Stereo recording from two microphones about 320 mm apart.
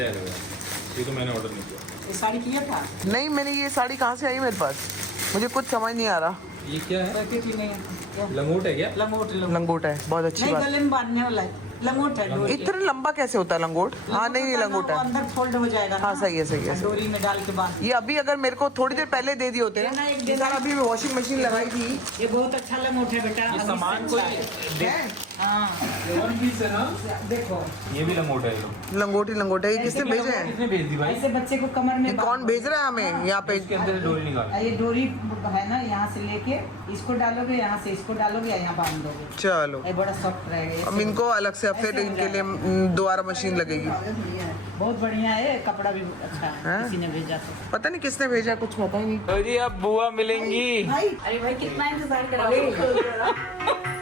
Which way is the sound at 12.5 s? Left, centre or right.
Centre.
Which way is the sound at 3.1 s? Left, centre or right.
Centre.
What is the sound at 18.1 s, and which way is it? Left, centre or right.
Speech, centre.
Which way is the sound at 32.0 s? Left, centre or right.
Centre.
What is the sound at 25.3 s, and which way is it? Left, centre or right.
Speech, right.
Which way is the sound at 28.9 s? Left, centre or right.
Centre.